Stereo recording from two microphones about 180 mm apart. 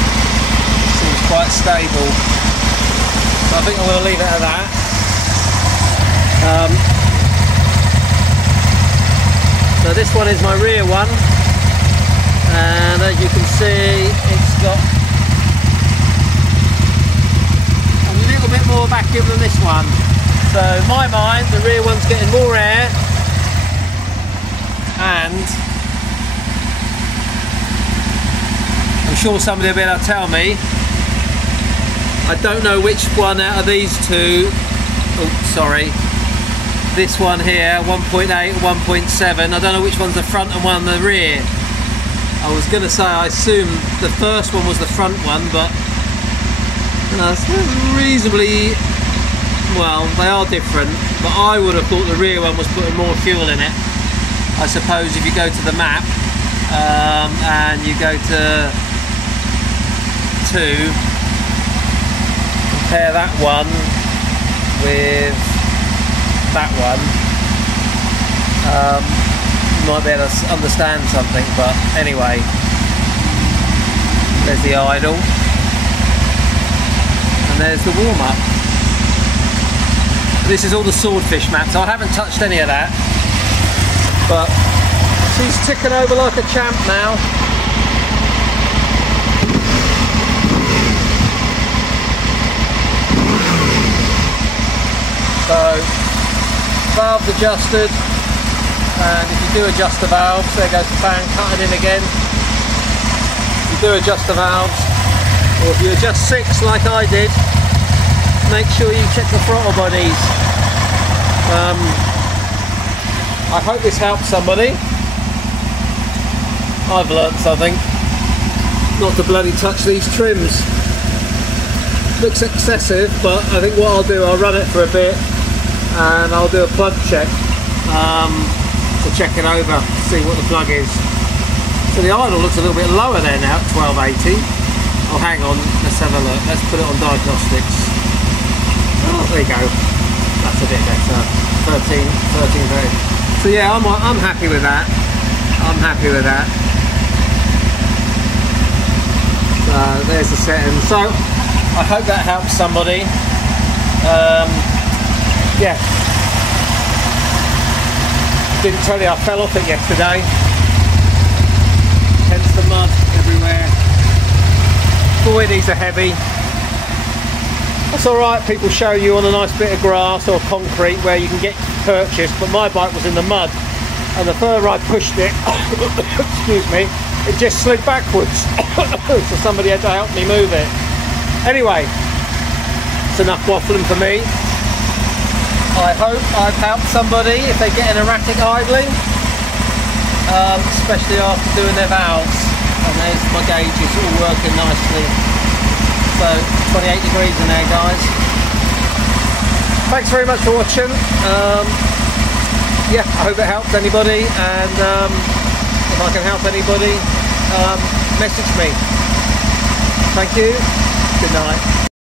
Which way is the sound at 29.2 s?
Centre (ahead or behind).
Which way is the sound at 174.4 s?
10° right (ahead or behind).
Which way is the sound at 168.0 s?
5° right (ahead or behind).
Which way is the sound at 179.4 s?
5° right (ahead or behind).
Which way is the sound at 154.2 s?
Centre (ahead or behind).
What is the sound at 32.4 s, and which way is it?
Speech, 5° right (ahead or behind).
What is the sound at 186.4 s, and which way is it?
Speech, 5° right (ahead or behind).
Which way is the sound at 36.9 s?
5° right (ahead or behind).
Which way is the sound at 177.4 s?
5° right (ahead or behind).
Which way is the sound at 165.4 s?
10° right (ahead or behind).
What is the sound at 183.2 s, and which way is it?
Speech, 10° right (ahead or behind).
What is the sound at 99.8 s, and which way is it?
Speech, 5° right (ahead or behind).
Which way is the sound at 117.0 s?
Centre (ahead or behind).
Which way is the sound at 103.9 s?
5° right (ahead or behind).